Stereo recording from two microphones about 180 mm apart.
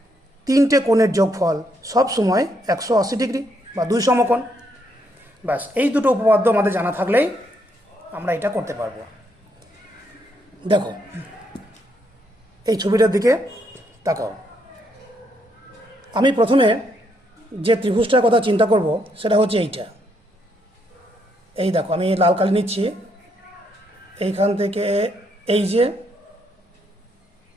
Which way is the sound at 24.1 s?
35° right (ahead or behind).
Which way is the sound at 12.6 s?
20° right (ahead or behind).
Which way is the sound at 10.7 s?
25° right (ahead or behind).